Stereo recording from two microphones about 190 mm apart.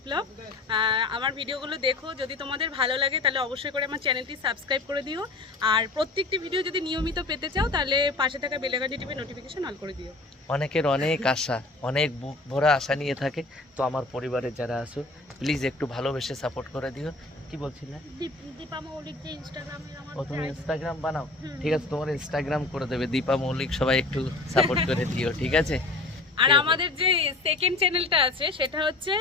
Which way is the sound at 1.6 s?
25° right (ahead or behind).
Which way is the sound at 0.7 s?
25° right (ahead or behind).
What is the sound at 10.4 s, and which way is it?
Speech, 5° left (ahead or behind).